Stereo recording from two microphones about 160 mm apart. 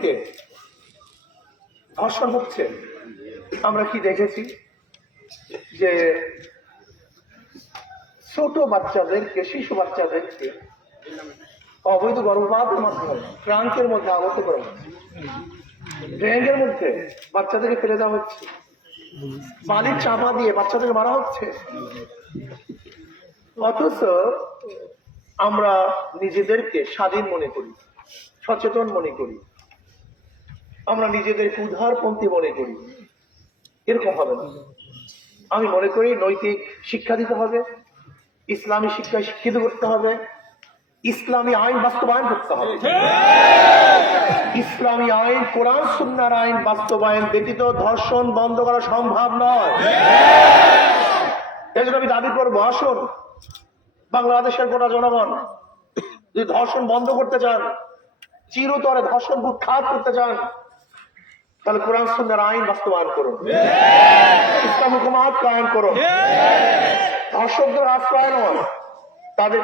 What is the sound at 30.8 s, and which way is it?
A man's voice, 55° right (ahead or behind).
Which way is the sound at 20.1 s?
30° left (ahead or behind).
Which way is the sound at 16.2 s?
60° left (ahead or behind).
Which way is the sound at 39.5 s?
40° left (ahead or behind).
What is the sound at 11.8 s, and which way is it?
A man's voice, 30° left (ahead or behind).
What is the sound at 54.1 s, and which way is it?
A man's voice, 30° left (ahead or behind).